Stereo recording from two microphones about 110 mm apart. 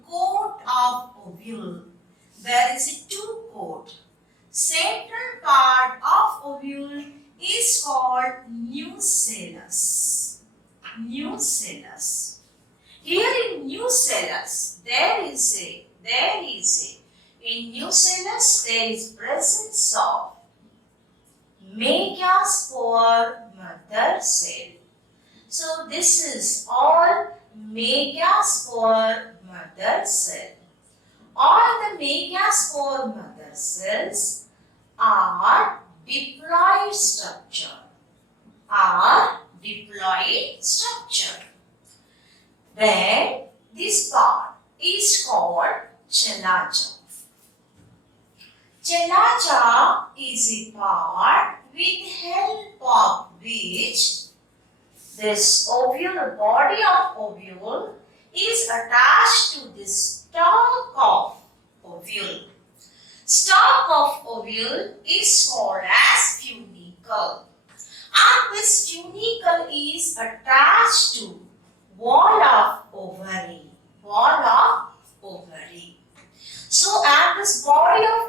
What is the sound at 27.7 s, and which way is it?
A woman's voice, centre (ahead or behind).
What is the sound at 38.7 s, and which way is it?
A woman's voice, centre (ahead or behind).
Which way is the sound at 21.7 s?
Centre (ahead or behind).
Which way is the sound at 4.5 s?
Centre (ahead or behind).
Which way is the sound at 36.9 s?
Centre (ahead or behind).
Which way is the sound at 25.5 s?
Centre (ahead or behind).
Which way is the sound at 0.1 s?
Centre (ahead or behind).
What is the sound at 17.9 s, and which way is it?
A woman's voice, centre (ahead or behind).